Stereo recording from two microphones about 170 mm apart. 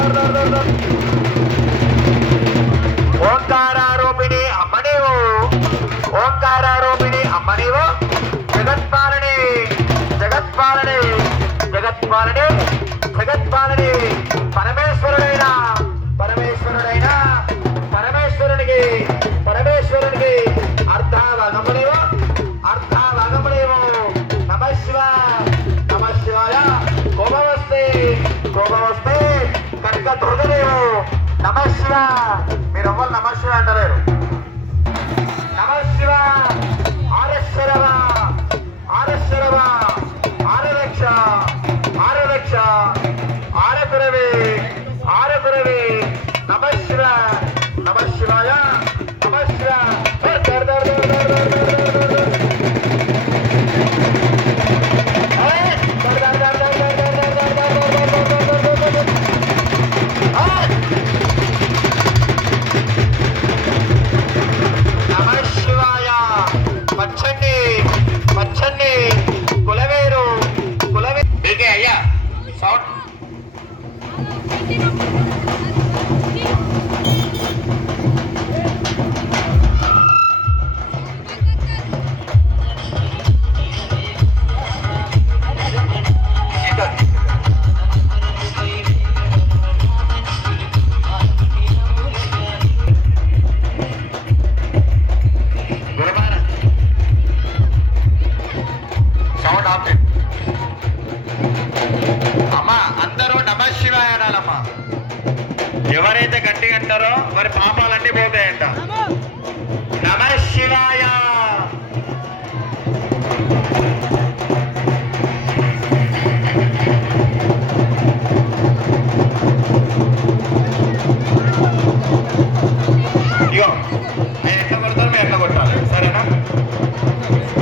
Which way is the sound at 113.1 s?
45° left (ahead or behind).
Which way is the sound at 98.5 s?
35° left (ahead or behind).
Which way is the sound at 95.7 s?
55° left (ahead or behind).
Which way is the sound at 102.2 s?
45° left (ahead or behind).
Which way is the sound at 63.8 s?
45° right (ahead or behind).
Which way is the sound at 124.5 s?
45° left (ahead or behind).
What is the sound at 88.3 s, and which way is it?
Music, centre (ahead or behind).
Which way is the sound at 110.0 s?
50° left (ahead or behind).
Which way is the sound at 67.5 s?
25° right (ahead or behind).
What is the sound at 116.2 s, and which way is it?
Music, 50° left (ahead or behind).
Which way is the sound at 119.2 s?
45° left (ahead or behind).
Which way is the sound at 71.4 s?
55° left (ahead or behind).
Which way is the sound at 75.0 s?
35° left (ahead or behind).